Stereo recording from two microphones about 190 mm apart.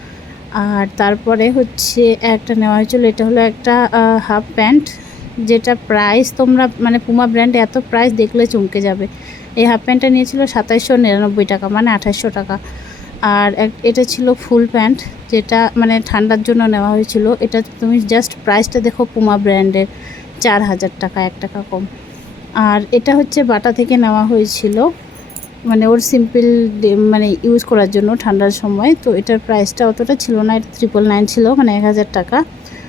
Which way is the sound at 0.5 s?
20° left (ahead or behind).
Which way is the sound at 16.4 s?
15° left (ahead or behind).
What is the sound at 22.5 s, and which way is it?
A woman's voice, 20° left (ahead or behind).